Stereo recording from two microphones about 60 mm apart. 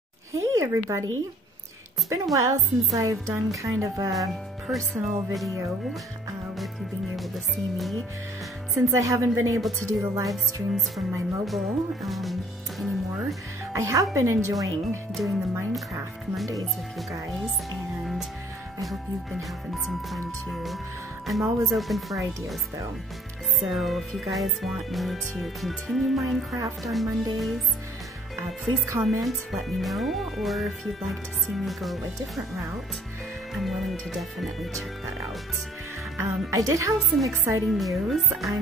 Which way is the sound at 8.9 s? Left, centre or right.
Right.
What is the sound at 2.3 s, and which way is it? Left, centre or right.
A woman's voice, right.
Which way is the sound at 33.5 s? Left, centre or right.
Centre.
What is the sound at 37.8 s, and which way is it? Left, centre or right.
Speech, centre.